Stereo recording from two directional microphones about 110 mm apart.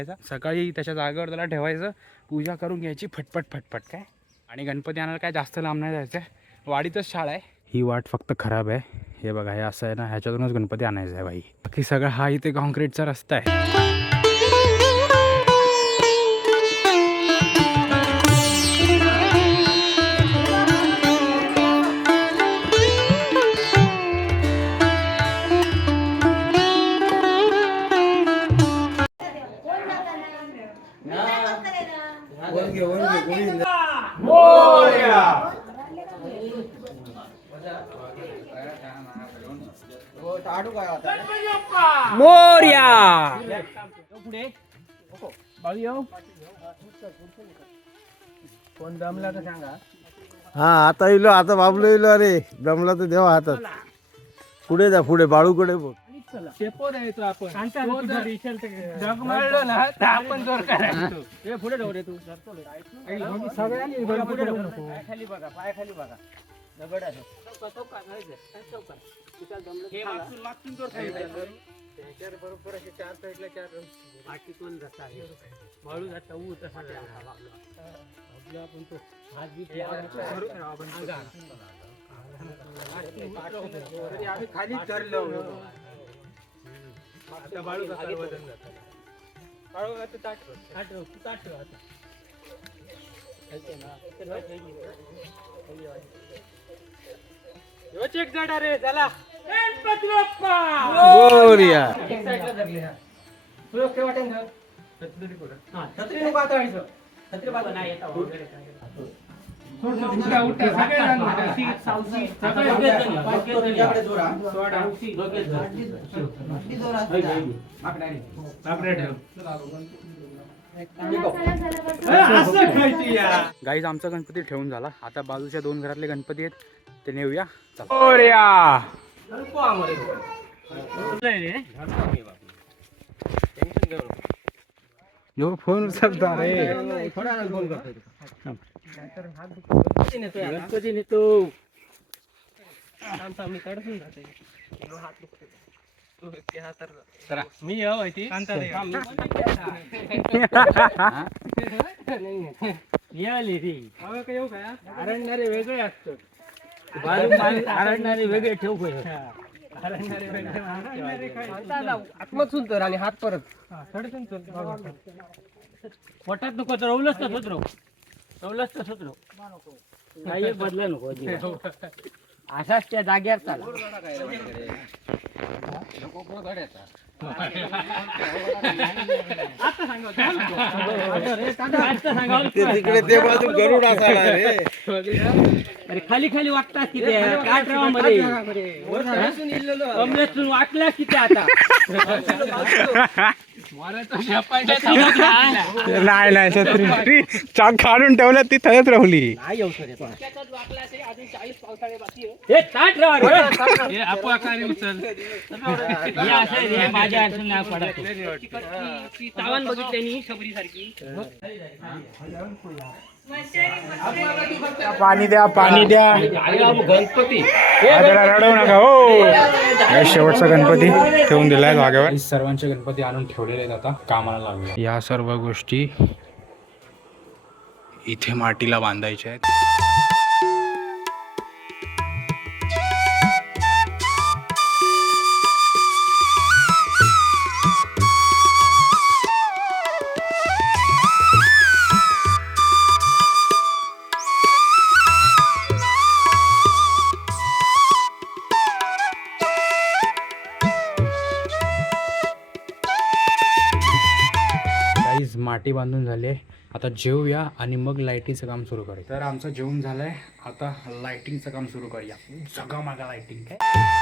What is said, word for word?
सकाळी त्याच्या जागेवर त्याला ठेवायचं, पूजा करून घ्यायची फटफट फटफट काय. आणि गणपती आणायला काय जास्त लांब नाही जायचं आहे, वाडीतच शाळा आहे. ही वाट फक्त खराब आहे, हे बघा हे असं आहे ना, ह्याच्यातूनच गणपती आणायचं आहे बाई. बाकी सगळं हा इथे कॉन्क्रीटचा रस्ता आहे. मोरया पुढे कोण दमला तर सांगा. हा आता इलो, आता बाबलो इलो. अरे दमला तर देवा हातात. पुढे जा, पुढे बाळूकडे बघ. टेपो द्यायचो आपण, जग मारलो ना तर आपण जोर करायचो. हे पुढे जाऊ रे तू. सगळ्यांनी पुढे नको, पाय खाली बघा, पाय खाली बघा. दगड आहे हे वाचून वाचून जोर खायचं. त्याच्यावर बरोबर असे चार साईडला चार बाकी कोण रस्ता आहे. बाळू जाता ऊ तसा आपला आपण तो हात बी आम्ही खालीच धरलो. आता बाळू वजन जातं. बाळू आता ताट ताट ताट आता यो चेक जाडा रे चला. गणपती बाप्पा मोरया. एक साइडला धरले. हा तुला काय वाटतं का? छत्री कोण? हां छत्री नको आता व्हायचं. छत्री बाबा नाही येता वगैरे काय. थोडं उठा उठा सगळे जण उठा. सीट सावसी सगळे उठे तुझ्याकडे जोरा. सोडा उठी दोघे जोरा. अगदी जोरा. आपल्या आपल्या ठेव. गाईज आमचा गणपती ठेवून झाला. आता बाजूच्या दोन घरातले गणपती आहेत ते नेऊया. फोन उचलता रे. गणपती नेतो मी काढून जाते. मी यावती याली ती येऊ काय. आरडणारे वेगळे असतं, आरडणारे वेगळे ठेवू पाहिजे. आरडणारे वेगळे आत्मच सुंदर आणि हात परत पोटात नको तर रवलंच तसंच राहू. रवलंच तसंच राहू. काही बदला नको. असाच त्या जाग्यावर चाल. अरे खाली खाली वागतात किती काठरावामध्ये कमलेतून वाटला किती आता. नाही नाही छत्री चाक काढून ठेवल्या ती थयच राहुली. माझ्या अडचण नाही पडत. सावण बघितली सबरी सारखी. पाणी द्या पाणी द्या. गणपती रडवू नका हो. शेवटचा गणपती ठेवून दिलाय जागेवर. सर्वांचे गणपती आणून ठेवलेले आहेत, आता कामाला लागले. या सर्व गोष्टी इथे मातीला बांधायच्या आहेत. माटी बांधून झाली आहे. आता जेवूया आणि मग लाईटिंगचं काम सुरू करूया. तर आमचं जेवण झालंय, आता लाईटिंगचं काम सुरू करूया. सगळं मागा लाईटिंग काय.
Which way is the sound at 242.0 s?
Centre (ahead or behind).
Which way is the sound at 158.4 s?
35° left (ahead or behind).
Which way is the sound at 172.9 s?
40° left (ahead or behind).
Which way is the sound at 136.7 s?
35° left (ahead or behind).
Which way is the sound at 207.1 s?
45° left (ahead or behind).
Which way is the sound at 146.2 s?
Centre (ahead or behind).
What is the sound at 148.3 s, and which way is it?
Speech, 20° left (ahead or behind).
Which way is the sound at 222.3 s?
55° left (ahead or behind).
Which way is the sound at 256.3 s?
50° left (ahead or behind).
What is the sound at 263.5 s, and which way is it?
Speech, centre (ahead or behind).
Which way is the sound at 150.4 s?
30° left (ahead or behind).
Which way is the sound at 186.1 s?
30° left (ahead or behind).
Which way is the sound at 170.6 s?
60° left (ahead or behind).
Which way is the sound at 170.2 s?
40° left (ahead or behind).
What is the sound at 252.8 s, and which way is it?
Music, centre (ahead or behind).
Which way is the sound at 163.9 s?
10° left (ahead or behind).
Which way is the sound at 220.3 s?
10° left (ahead or behind).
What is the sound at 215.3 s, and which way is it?
Speech, 30° left (ahead or behind).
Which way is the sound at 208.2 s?
Centre (ahead or behind).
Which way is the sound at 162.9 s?
30° left (ahead or behind).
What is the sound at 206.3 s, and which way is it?
Speech, 45° left (ahead or behind).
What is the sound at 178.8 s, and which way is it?
Speech, 30° left (ahead or behind).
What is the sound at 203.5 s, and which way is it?
Speech, 30° left (ahead or behind).